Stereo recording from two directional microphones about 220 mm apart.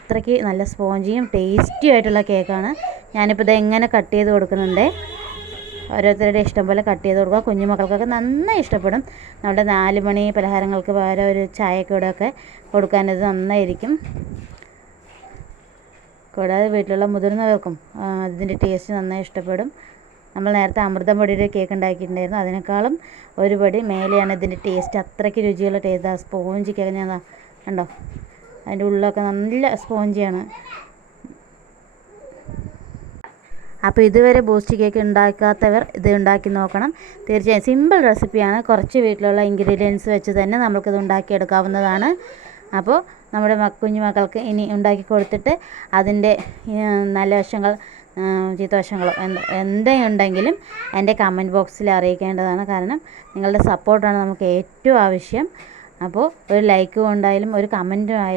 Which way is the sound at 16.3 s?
25° right (ahead or behind).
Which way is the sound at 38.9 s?
25° right (ahead or behind).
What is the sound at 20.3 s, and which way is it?
A woman's voice, 25° right (ahead or behind).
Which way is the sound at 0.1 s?
30° right (ahead or behind).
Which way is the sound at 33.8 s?
40° right (ahead or behind).